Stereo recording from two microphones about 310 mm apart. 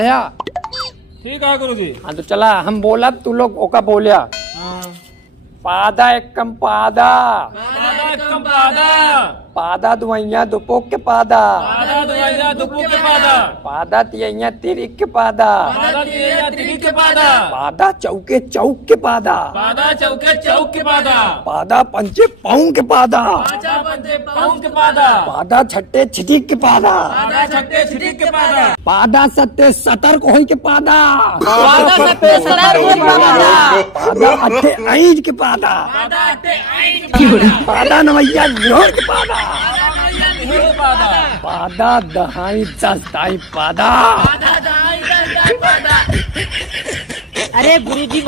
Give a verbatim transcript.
ठीक है गुरुजी। हाँ तो चला, हम बोला तू लोग ओका बोलिया। पादा एकम पादा, पादा एकम पादा, पादा दुआइया दुपोक के पादा, पादा दुआइया दुपोक के पादा, पादा तियैया तिरिक के पादा, पादा तियैया तिरिक के पादा, पादा चौके चौक के पादा, पादा चौके चौक के पादा, पादा पंचे पाँव के पादा, पादा पंचे पाँव के पादा, पादा छट्टे छिटिक के पादा, पादा छट्टे छिटिक के पादा, पादा सत्ते सतर्क होई के पादा, पादा सत्ते सतर्क होई के पादा, पादा अट्ठे ऐज के पादा, पादा अट्ठे ऐज के पादा, पादा नवैया निहोर के पादा, पादा दहाई दस दाई पादा, पादा दहाई दस दाई पादा। अरे गुरुजी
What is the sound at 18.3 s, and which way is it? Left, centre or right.
A man's voice, centre.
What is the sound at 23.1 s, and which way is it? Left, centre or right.
A man's voice, centre.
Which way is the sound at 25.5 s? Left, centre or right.
Centre.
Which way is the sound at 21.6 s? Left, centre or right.
Centre.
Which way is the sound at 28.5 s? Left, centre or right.
Centre.